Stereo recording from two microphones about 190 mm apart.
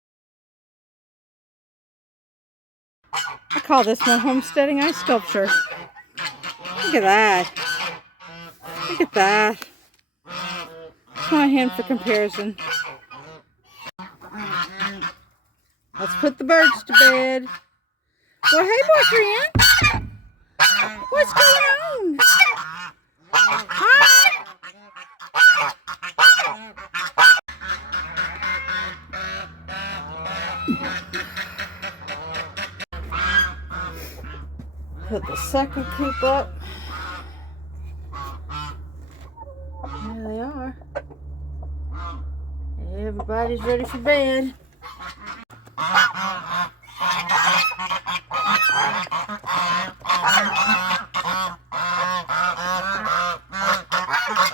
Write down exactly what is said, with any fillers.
I call this one homesteading ice sculpture. Look at that. Look at that. That's my hand for comparison. Let's put the birds to bed. Well, hey, boyfriend. What's going on? Hi. Put the second coop up. There they are. Everybody's ready for bed.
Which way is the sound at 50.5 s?
25° left (ahead or behind).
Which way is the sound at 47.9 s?
30° left (ahead or behind).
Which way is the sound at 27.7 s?
60° right (ahead or behind).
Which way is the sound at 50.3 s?
10° left (ahead or behind).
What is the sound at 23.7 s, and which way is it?
Goose, 10° left (ahead or behind).